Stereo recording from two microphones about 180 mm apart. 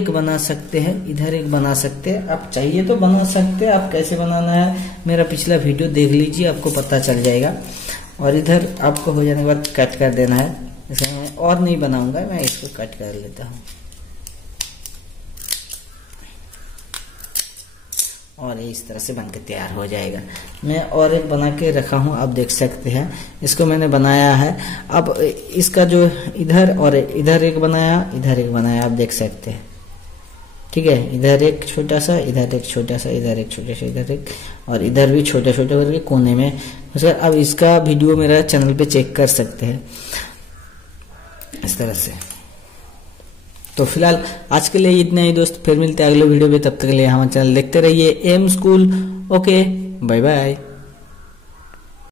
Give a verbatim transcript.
एक बना सकते हैं, इधर एक बना सकते हैं। आप चाहिए तो बना सकते हैं, आप कैसे बनाना है मेरा पिछला वीडियो देख लीजिए, आपको पता चल जाएगा। और इधर आपको हो जाने के बाद कट कर देना है। जैसे मैं और नहीं बनाऊंगा, मैं इसको कट कर लेता हूँ। और ये इस तरह से बनके तैयार हो जाएगा। मैं और एक बना के रखा हूँ, आप देख सकते हैं, इसको मैंने बनाया है। अब इसका जो इधर और इधर एक बनाया, इधर एक बनाया, आप देख सकते हैं, ठीक है। इधर एक छोटा सा, इधर एक छोटा सा, इधर एक छोटा सा, इधर एक, और इधर भी छोटे छोटे करके कोने में। अब इसका वीडियो मेरा चैनल पे चेक कर सकते हैं इस तरह से। तो फिलहाल आज के लिए इतना ही दोस्त, फिर मिलते हैं अगले वीडियो में। तब तक के लिए हमारे चैनल देखते रहिए M school. Okay, bye bye.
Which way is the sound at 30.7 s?
40° left (ahead or behind).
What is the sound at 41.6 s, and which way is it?
Speech, 45° left (ahead or behind).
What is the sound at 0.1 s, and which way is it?
A man's voice, 50° left (ahead or behind).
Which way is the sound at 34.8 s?
40° left (ahead or behind).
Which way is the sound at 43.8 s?
40° left (ahead or behind).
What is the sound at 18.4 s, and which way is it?
Speech, 45° left (ahead or behind).